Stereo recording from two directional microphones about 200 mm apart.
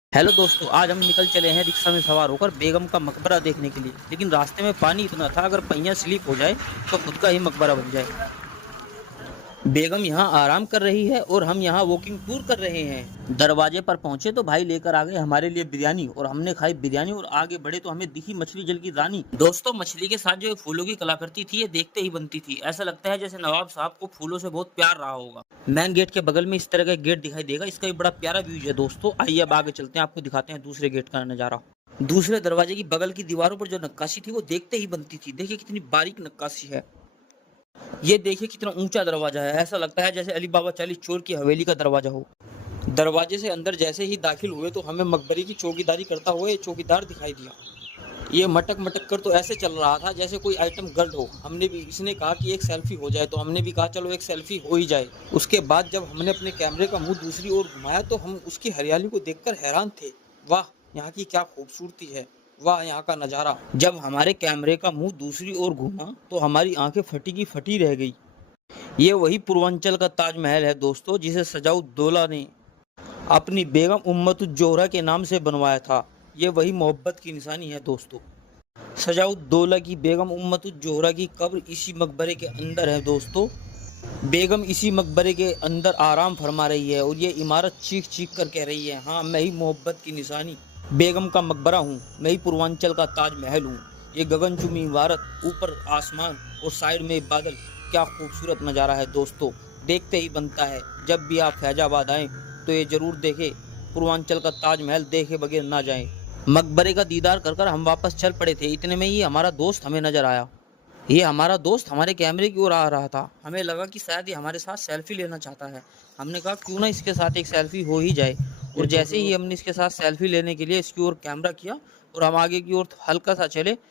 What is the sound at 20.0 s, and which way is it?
Speech, 45° left (ahead or behind).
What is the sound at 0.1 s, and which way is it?
Speech, 50° left (ahead or behind).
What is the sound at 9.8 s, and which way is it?
Speech, 45° left (ahead or behind).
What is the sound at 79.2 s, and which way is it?
A man's voice, 40° left (ahead or behind).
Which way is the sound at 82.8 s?
40° left (ahead or behind).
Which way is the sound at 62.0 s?
40° left (ahead or behind).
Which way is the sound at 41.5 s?
40° left (ahead or behind).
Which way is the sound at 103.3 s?
40° left (ahead or behind).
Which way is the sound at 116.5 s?
40° left (ahead or behind).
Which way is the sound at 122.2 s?
40° left (ahead or behind).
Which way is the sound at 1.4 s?
50° left (ahead or behind).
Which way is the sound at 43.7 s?
40° left (ahead or behind).